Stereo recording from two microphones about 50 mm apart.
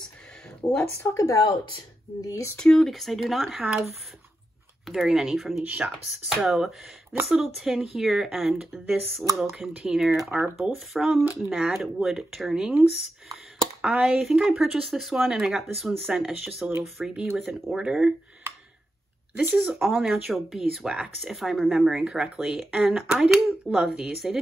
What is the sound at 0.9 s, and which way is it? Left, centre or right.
Speech, left.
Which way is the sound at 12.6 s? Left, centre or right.
Centre.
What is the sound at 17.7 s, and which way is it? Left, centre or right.
Speech, centre.